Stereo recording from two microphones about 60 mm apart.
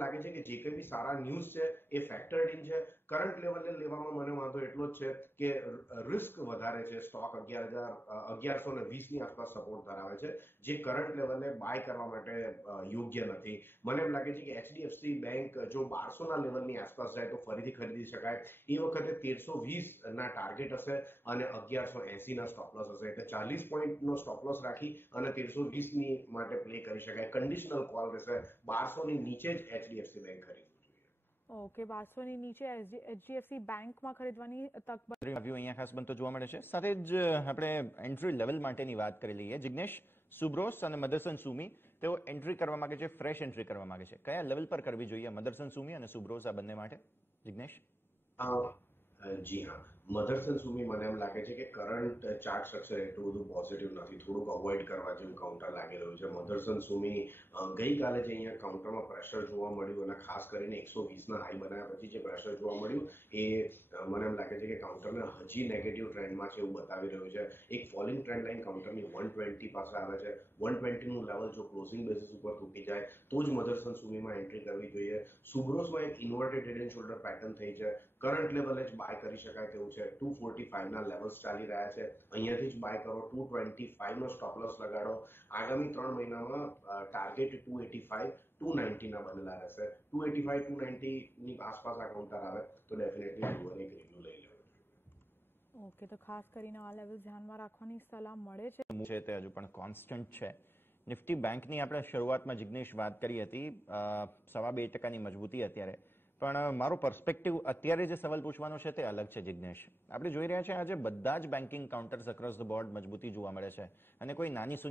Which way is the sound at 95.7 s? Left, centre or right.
Left.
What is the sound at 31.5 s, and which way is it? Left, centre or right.
A man's voice, left.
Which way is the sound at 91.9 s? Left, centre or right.
Left.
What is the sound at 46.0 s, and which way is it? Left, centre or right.
A man's voice, left.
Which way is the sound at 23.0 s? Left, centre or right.
Left.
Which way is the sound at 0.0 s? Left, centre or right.
Left.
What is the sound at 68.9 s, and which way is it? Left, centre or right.
Speech, left.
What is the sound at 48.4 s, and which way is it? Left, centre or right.
A man's voice, left.